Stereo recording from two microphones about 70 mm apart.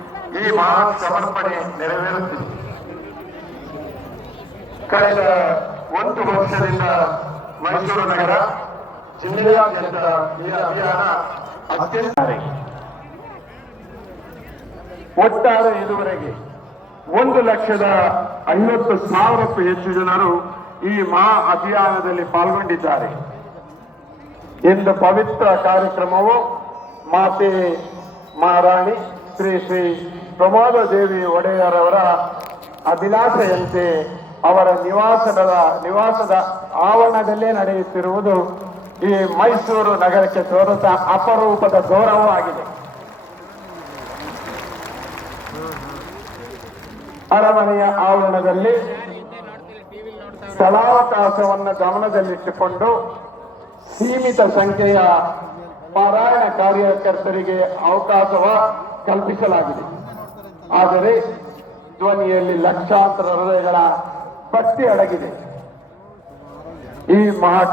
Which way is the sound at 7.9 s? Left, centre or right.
Right.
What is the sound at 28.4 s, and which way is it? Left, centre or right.
A man's voice, right.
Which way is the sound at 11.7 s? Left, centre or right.
Left.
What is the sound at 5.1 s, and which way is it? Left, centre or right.
A man's voice, left.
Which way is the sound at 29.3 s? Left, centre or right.
Right.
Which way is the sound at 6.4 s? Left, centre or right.
Right.